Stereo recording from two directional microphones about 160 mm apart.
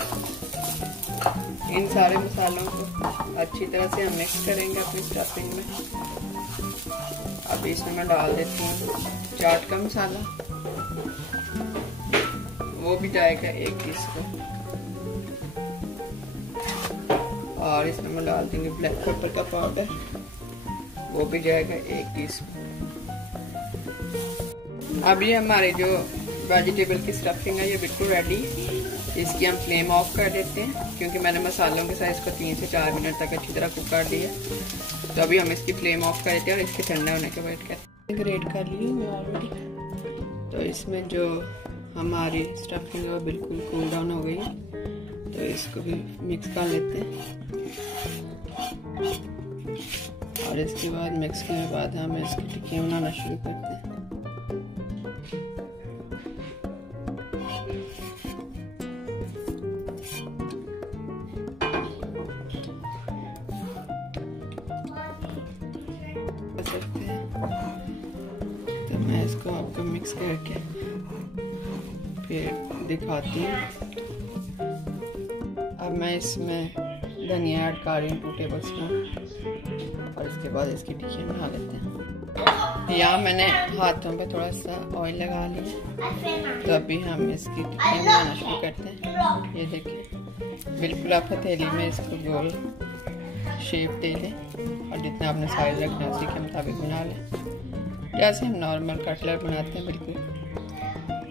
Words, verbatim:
इन सारे मसालों को अच्छी तरह से हम मिक्स करेंगे अपनी स्टफिंग में। अब इसमें मैं डाल देती हूँ चाट का मसाला, वो भी जाएगा एक टीस्पून, और इसमें मैं डाल देंगे ब्लैक पेपर का पाउडर, वो भी जाएगा एक टीस्पून। अब ये हमारे जो वेजिटेबल की स्टफिंग है ये बिल्कुल रेडी। इसकी हम फ्लेम ऑफ कर देते हैं क्योंकि मैंने मसालों के साथ इसको तीन से चार मिनट तक अच्छी तरह कुक कर दिया। तो अभी हम इसकी फ्लेम ऑफ कर देते हैं और इसके ठंडा होने के वेट करते हैं। ग्रेट कर ली मैं ऑलरेडी। तो इसमें जो हमारी स्टफिंग है वो बिल्कुल कूल डाउन हो गई है, तो इसको भी मिक्स कर लेते हैं। और इसके बाद मिक्स करने के बाद हम इसकी टिक्कियाँ बनाना शुरू करते हैं। तो मैं इसको आपको मिक्स करके फिर दिखाती हूँ। अब मैं इसमें धनिया ऐड कर रही हूँ टू टेबल स्पून, और इसके बाद इसकी टिक्की बना लेते हैं। यहाँ मैंने हाथों पे थोड़ा सा ऑयल लगा लिया। तो अभी हम इसकी टिक्की बनाना शुरू करते हैं। ये देखिए बिल्कुल आप हथेली में इसको गोल शेप दे लें, और जितना आपने साइज रखना है उसी के मुताबिक बना लें, जैसे हम नॉर्मल कटलेट बनाते हैं बिल्कुल।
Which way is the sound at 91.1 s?
60° left (ahead or behind).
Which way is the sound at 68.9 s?
50° left (ahead or behind).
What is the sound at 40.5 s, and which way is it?
Speech, 50° left (ahead or behind).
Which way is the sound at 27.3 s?
75° left (ahead or behind).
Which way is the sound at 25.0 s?
80° left.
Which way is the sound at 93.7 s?
55° left (ahead or behind).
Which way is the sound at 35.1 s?
90° left.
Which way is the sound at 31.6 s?
70° left (ahead or behind).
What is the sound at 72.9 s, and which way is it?
Speech, 50° left (ahead or behind).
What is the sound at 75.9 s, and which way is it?
Speech, 60° left (ahead or behind).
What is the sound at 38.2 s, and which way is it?
Speech, 50° left (ahead or behind).